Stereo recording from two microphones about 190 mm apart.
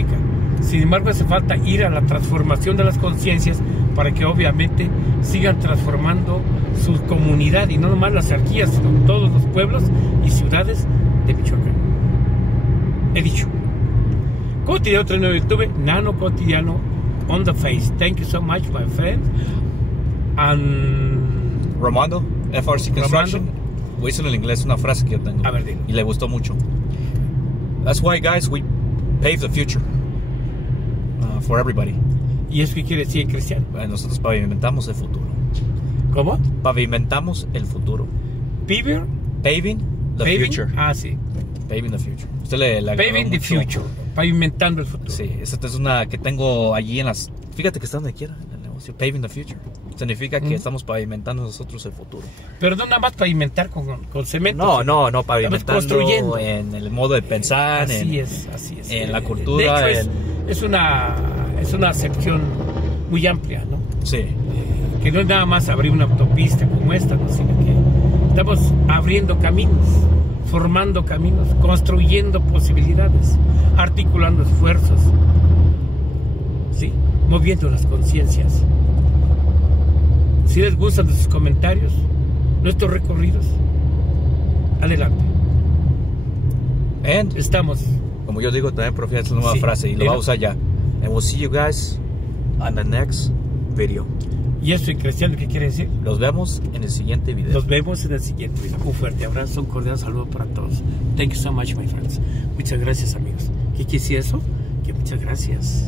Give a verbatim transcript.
Sin embargo, hace falta ir a la transformación de las conciencias para que obviamente sigan transformando su comunidad, y no nomás las arquías, sino todos los pueblos y ciudades de Michoacán. He dicho. Cotidiano tres nueve YouTube, Nano Cotidiano on the face. Thank you so much, my friends. And Romando, F R C Construction. Romando. Voy a decirlo en inglés, una frase que yo tengo. A ver, dilo. Y le gustó mucho. That's why, guys, we pave the future uh, for everybody. ¿Y eso qué quiere decir en cristiano? Bueno, nosotros pavimentamos el futuro. ¿Cómo? Pavimentamos el futuro. Paving, paving the paving? future. Ah, sí. Paving the future. Usted le, le Paving the mucho. future. Pavimentando el futuro. Sí, esta es una que tengo allí en las... Fíjate que está donde quiera en el negocio. Paving the future. Significa que mm. estamos pavimentando nosotros el futuro. Pero no nada más pavimentar con, con cemento. No, no, no, pavimentando construyendo en el modo de pensar. Eh, así en, es, así es. En eh, la cultura. De hecho, en... es, es, una, es una acepción muy amplia, ¿no? Sí. Eh, que no es nada más abrir una autopista como esta, ¿no? Sino que estamos abriendo caminos, formando caminos, construyendo posibilidades, articulando esfuerzos, ¿sí? Moviendo las conciencias. Si les gustan sus comentarios, nuestros recorridos, adelante. And estamos, como yo digo también, profe, es una nueva sí, frase y lo vamos a usar ya. And we'll see you guys on the next video. ¿Y eso en cristiano qué quiere decir? Los vemos en el siguiente video. Los vemos en el siguiente video. Un fuerte abrazo, un cordial saludo para todos. Thank you so much, my friends. Muchas gracias, amigos. ¿Qué quiere decir eso? Que muchas gracias.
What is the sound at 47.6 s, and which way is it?
Speech, 25° left (ahead or behind).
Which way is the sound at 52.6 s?
45° right (ahead or behind).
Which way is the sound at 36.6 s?
25° left (ahead or behind).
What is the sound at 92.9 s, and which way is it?
Speech, 20° left (ahead or behind).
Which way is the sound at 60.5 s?
40° right (ahead or behind).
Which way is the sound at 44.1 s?
45° right (ahead or behind).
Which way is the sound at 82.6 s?
40° right (ahead or behind).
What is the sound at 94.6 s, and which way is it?
Speech, 40° right (ahead or behind).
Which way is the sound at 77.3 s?
45° right (ahead or behind).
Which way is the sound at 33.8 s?
30° left (ahead or behind).